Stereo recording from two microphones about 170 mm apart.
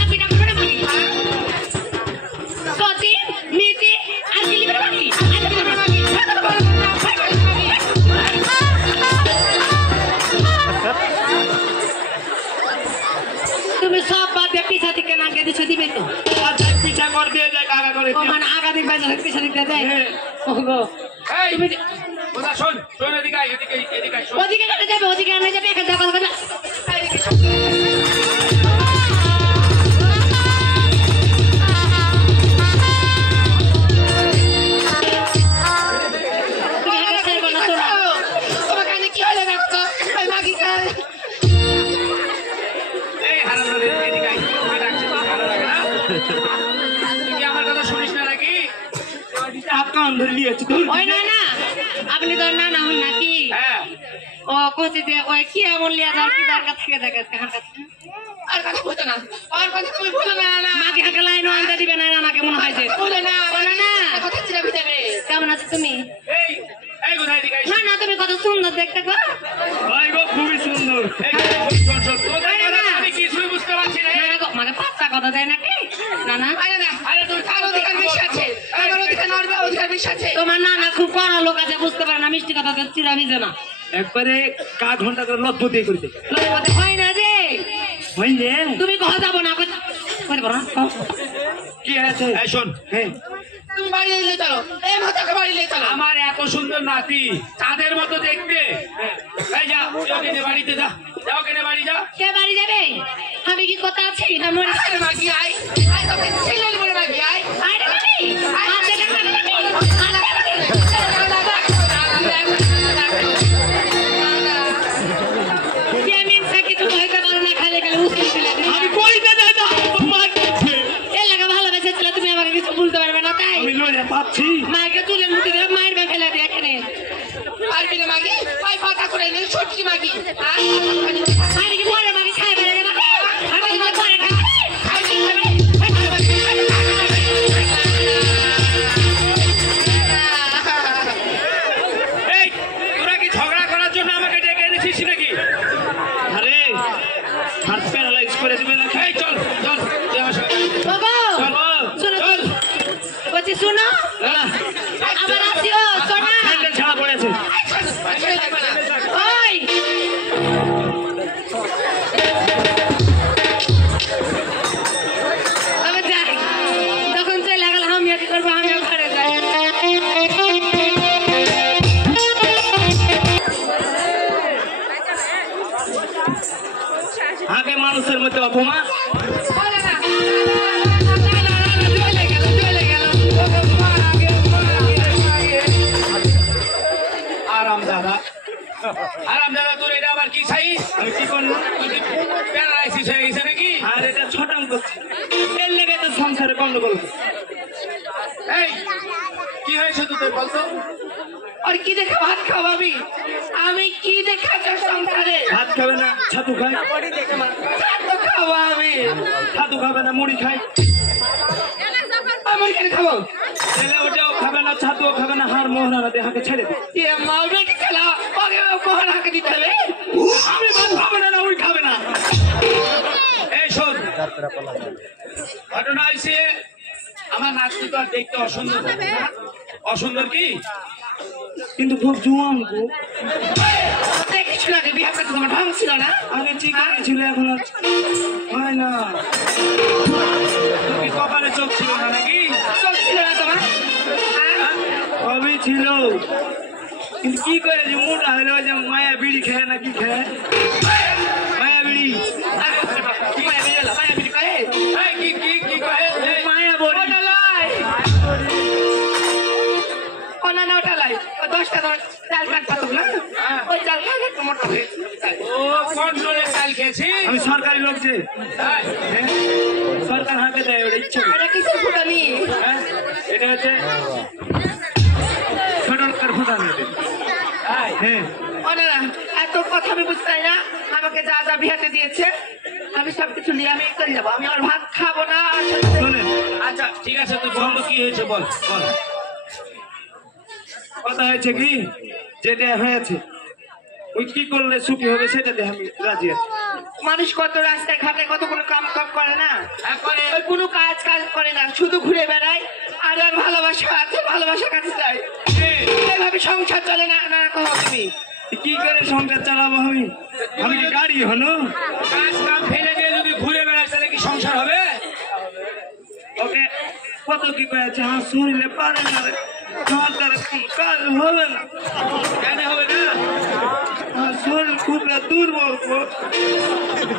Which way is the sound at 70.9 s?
10° left (ahead or behind).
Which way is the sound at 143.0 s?
5° left (ahead or behind).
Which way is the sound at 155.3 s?
5° left (ahead or behind).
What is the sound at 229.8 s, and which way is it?
A man's voice, 10° left (ahead or behind).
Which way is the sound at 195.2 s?
10° left (ahead or behind).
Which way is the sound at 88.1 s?
10° left (ahead or behind).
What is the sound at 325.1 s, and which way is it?
A man's voice, 10° left (ahead or behind).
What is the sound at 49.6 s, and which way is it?
A man's voice, 5° left (ahead or behind).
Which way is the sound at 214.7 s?
15° left (ahead or behind).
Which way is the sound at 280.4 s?
10° left (ahead or behind).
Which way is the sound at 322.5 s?
10° left (ahead or behind).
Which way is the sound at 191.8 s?
85° right.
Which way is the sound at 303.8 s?
10° left (ahead or behind).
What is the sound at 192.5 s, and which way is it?
A man's voice, 10° left (ahead or behind).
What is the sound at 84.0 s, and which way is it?
A man's voice, 10° left (ahead or behind).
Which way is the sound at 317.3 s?
15° left (ahead or behind).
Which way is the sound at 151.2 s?
10° left (ahead or behind).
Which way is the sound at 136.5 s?
5° left (ahead or behind).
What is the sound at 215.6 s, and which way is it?
A man's voice, 20° left (ahead or behind).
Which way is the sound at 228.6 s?
90° right.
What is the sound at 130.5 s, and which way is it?
Speech, 5° left (ahead or behind).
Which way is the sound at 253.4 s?
15° left (ahead or behind).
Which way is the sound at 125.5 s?
5° left (ahead or behind).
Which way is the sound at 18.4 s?
5° left (ahead or behind).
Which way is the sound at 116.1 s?
10° left (ahead or behind).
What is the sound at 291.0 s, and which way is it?
A man's voice, 15° left (ahead or behind).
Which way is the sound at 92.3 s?
5° left (ahead or behind).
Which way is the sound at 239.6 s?
10° left (ahead or behind).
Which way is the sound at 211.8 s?
90° right.